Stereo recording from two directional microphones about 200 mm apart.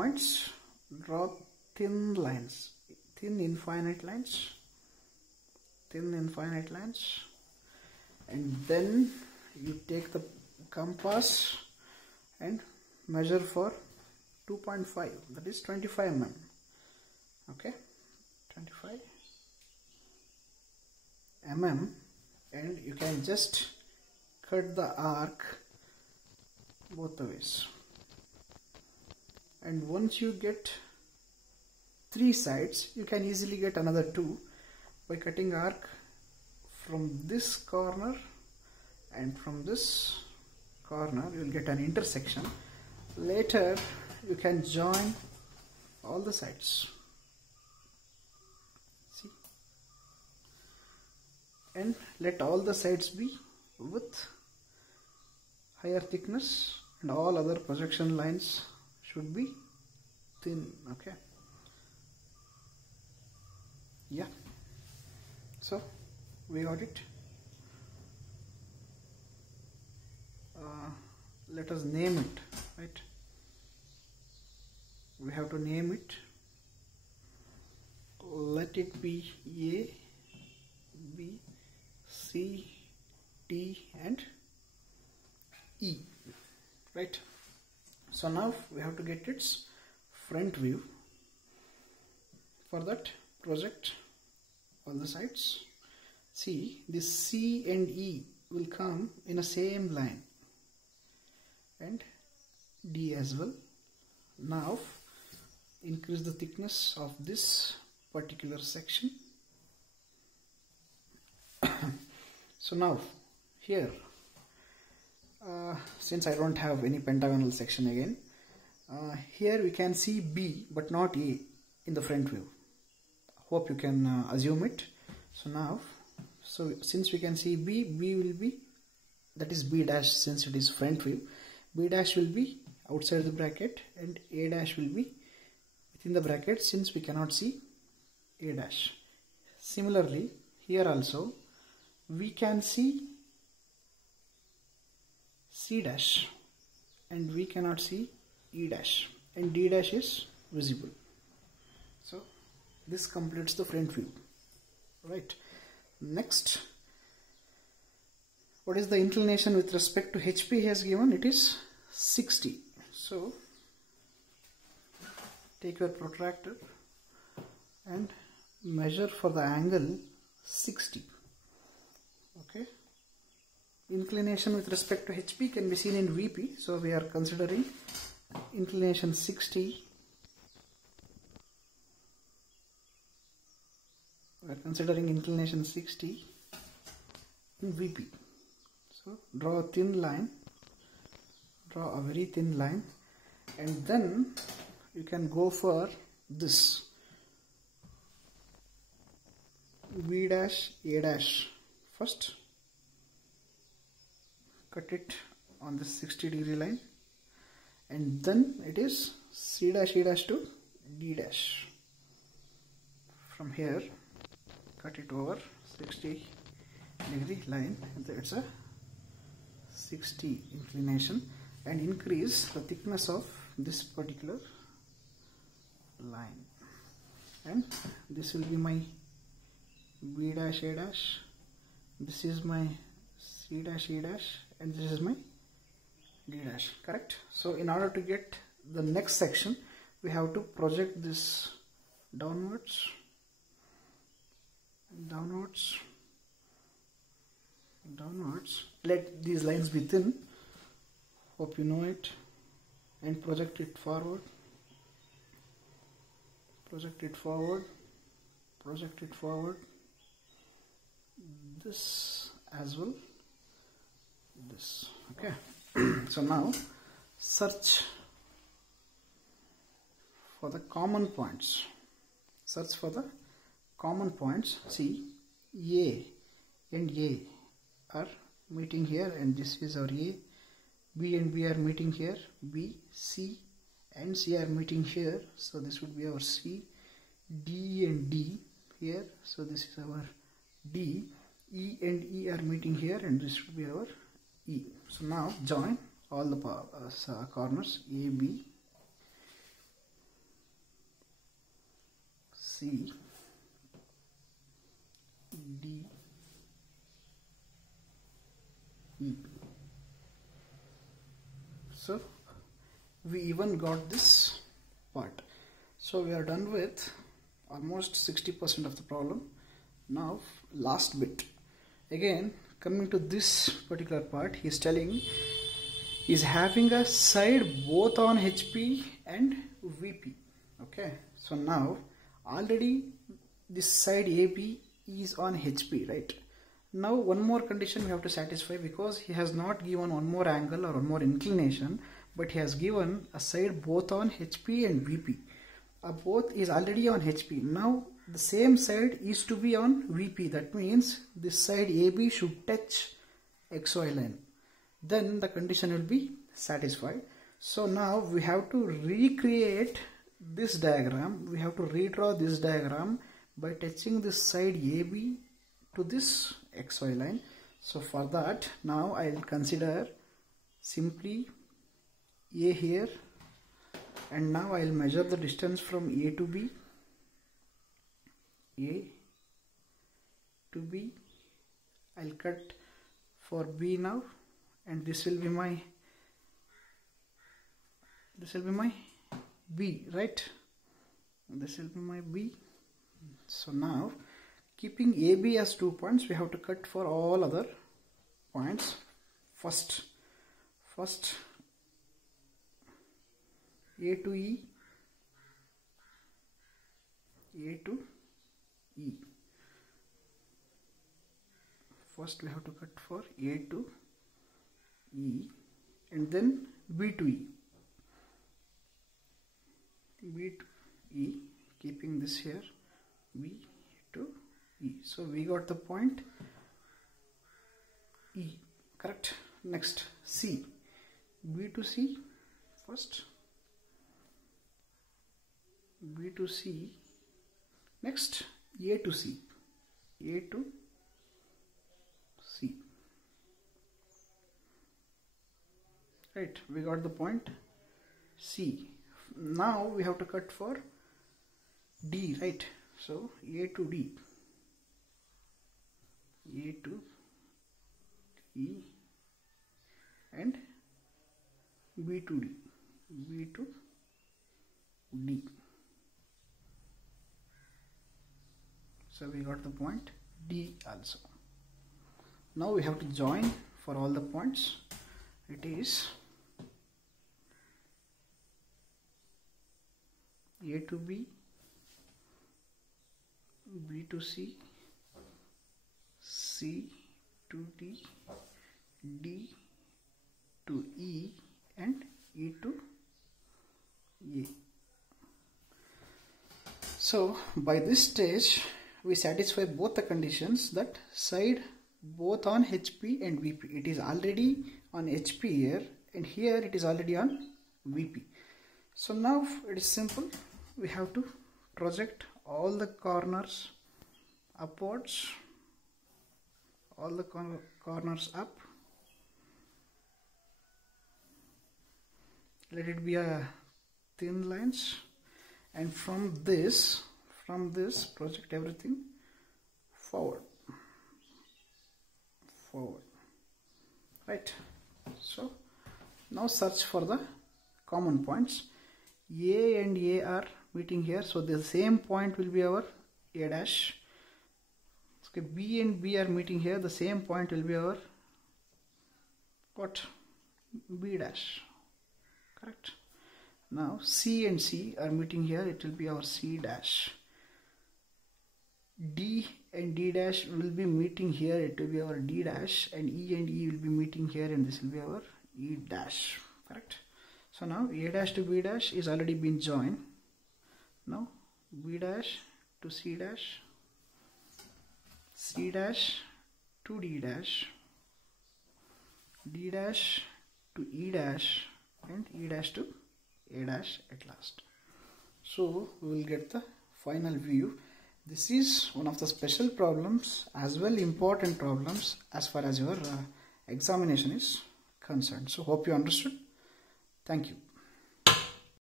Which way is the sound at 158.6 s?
15° right (ahead or behind).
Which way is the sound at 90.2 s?
25° right (ahead or behind).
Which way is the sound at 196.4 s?
30° right (ahead or behind).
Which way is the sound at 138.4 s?
20° right (ahead or behind).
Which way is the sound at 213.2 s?
10° right (ahead or behind).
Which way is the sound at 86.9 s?
5° right (ahead or behind).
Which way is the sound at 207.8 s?
10° right (ahead or behind).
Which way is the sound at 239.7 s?
15° right (ahead or behind).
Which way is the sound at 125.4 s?
20° right (ahead or behind).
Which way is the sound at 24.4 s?
20° right (ahead or behind).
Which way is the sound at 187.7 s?
20° right (ahead or behind).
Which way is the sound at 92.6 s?
25° right (ahead or behind).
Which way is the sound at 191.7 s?
20° right (ahead or behind).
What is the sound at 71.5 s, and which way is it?
Speech, 5° right (ahead or behind).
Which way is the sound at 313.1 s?
10° right (ahead or behind).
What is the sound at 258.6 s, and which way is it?
Speech, 25° right (ahead or behind).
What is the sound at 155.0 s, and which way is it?
Speech, 10° right (ahead or behind).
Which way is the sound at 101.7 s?
25° right (ahead or behind).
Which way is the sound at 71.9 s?
10° right (ahead or behind).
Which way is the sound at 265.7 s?
10° right (ahead or behind).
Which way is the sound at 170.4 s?
20° right (ahead or behind).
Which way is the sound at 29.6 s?
20° right (ahead or behind).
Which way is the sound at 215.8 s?
Centre (ahead or behind).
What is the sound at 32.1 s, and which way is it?
Speech, 10° right (ahead or behind).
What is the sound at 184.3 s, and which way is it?
Speech, 20° right (ahead or behind).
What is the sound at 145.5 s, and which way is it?
Speech, 30° right (ahead or behind).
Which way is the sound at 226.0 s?
15° right (ahead or behind).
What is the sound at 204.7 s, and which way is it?
Speech, 10° right (ahead or behind).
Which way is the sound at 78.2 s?
30° right (ahead or behind).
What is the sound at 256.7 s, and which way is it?
Speech, 25° right (ahead or behind).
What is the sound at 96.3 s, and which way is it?
Speech, 25° right (ahead or behind).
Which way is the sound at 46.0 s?
20° right (ahead or behind).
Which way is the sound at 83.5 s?
35° right (ahead or behind).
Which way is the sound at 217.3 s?
10° right (ahead or behind).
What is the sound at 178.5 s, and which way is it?
Speech, 20° right (ahead or behind).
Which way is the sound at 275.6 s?
20° right (ahead or behind).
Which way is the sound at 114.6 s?
10° right (ahead or behind).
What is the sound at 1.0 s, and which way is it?
Speech, 15° right (ahead or behind).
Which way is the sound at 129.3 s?
15° right (ahead or behind).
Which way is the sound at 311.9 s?
15° right (ahead or behind).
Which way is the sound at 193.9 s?
15° right (ahead or behind).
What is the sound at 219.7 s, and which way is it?
Speech, 15° right (ahead or behind).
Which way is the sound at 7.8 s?
15° right (ahead or behind).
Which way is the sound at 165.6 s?
10° right (ahead or behind).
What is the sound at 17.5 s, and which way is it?
Speech, 20° right (ahead or behind).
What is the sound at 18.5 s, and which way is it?
Cricket, 20° right (ahead or behind).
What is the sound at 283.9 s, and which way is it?
Speech, 20° right (ahead or behind).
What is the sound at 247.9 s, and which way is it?
Speech, 10° right (ahead or behind).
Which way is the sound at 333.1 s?
20° right (ahead or behind).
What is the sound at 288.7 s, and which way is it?
Speech, 15° right (ahead or behind).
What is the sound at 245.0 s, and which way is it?
Speech, 15° right (ahead or behind).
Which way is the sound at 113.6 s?
20° right (ahead or behind).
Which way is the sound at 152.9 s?
15° right (ahead or behind).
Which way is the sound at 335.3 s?
15° right (ahead or behind).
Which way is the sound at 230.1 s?
20° right (ahead or behind).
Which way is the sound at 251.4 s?
30° right (ahead or behind).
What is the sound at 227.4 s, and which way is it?
Speech, 20° right (ahead or behind).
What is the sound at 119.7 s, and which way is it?
Speech, 10° right (ahead or behind).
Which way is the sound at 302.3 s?
10° right (ahead or behind).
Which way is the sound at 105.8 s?
30° right (ahead or behind).